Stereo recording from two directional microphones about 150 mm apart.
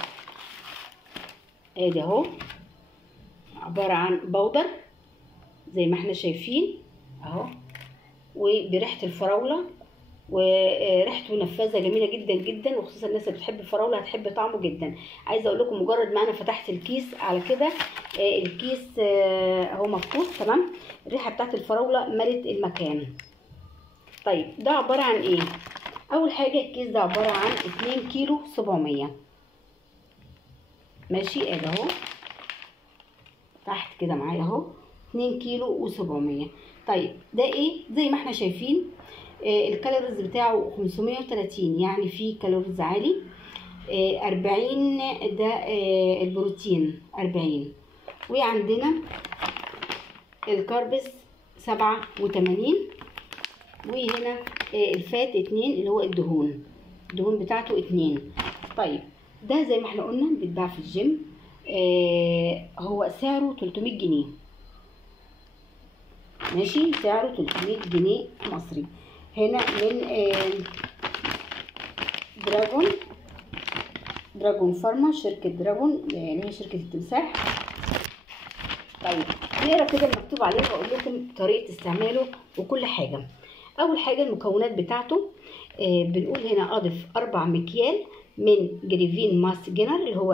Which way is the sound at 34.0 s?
5° left (ahead or behind).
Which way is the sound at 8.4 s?
15° left (ahead or behind).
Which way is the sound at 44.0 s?
15° left (ahead or behind).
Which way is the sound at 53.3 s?
Centre (ahead or behind).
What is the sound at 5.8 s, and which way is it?
Speech, 20° left (ahead or behind).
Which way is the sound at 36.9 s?
10° right (ahead or behind).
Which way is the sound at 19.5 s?
15° left (ahead or behind).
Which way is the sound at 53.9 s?
15° left (ahead or behind).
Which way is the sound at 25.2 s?
10° left (ahead or behind).